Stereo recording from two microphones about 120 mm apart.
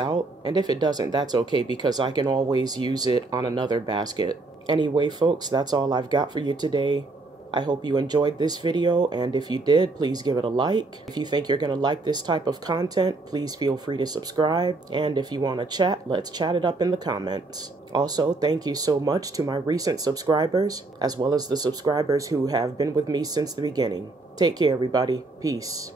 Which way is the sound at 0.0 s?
35° right (ahead or behind).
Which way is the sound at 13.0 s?
35° right (ahead or behind).